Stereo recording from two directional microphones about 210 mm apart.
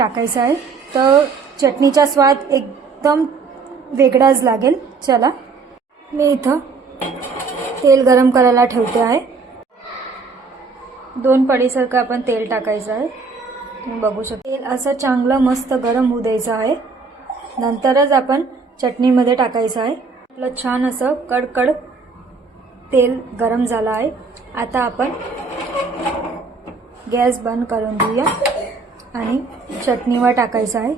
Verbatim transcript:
टाकायचं आहे तर चटणीचा स्वाद एकदम वेगळाच लागेल। चला मी इथं तेल गरम करायला ठेवते आहे। दोन पडीसारखं आपण तेल टाकायचं आहे। तुम्ही बघू शकता तेल असं चांगलं मस्त गरम होऊ द्यायचं आहे, नंतरच आपण चटणीमध्ये टाकायचं आहे। आपलं छान असं कडकड तेल गरम झालं आहे। आता आपण गॅस बंद करून देऊया आणि चटणीवर टाकायचं आहे।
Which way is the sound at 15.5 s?
15° right (ahead or behind).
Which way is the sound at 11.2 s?
10° right (ahead or behind).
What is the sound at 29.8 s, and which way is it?
A woman's voice, 10° right (ahead or behind).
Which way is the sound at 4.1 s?
15° right (ahead or behind).